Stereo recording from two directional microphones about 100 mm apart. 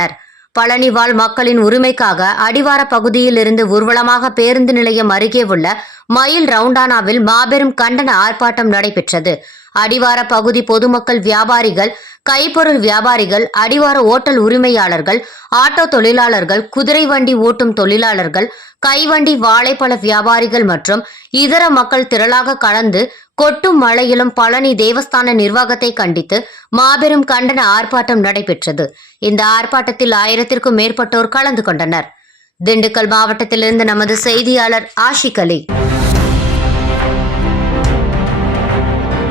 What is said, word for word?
பழனி வாழ் மக்களின் உரிமைக்காக அடிவார பகுதியில் இருந்து ஊர்வலமாக பேருந்து நிலையம் அருகே உள்ள மயில் ரவுண்டானாவில் மாபெரும் கண்டன ஆர்ப்பாட்டம் நடைபெற்றது. அடிவார பகுதி பொதுமக்கள், வியாபாரிகள், கைப்பொருள் வியாபாரிகள், அடிவார ஓட்டல் உரிமையாளர்கள், ஆட்டோ தொழிலாளர்கள், குதிரை வண்டி ஓட்டும் தொழிலாளர்கள், கைவண்டி வாழைப்பழ வியாபாரிகள் மற்றும் இதர மக்கள் திரளாக கலந்து கொட்டும் மழையிலும் பழனி தேவஸ்தான நிர்வாகத்தை கண்டித்து மாபெரும் கண்டன ஆர்ப்பாட்டம் நடைபெற்றது. இந்த ஆர்ப்பாட்டத்தில் ஆயிரத்திற்கும் மேற்பட்டோர் கலந்து கொண்டனர். திண்டுக்கல் மாவட்டத்திலிருந்து நமது செய்தியாளர் ஆஷிக் அலி.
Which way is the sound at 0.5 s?
35° left (ahead or behind).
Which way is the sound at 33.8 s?
30° left (ahead or behind).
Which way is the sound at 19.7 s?
45° left (ahead or behind).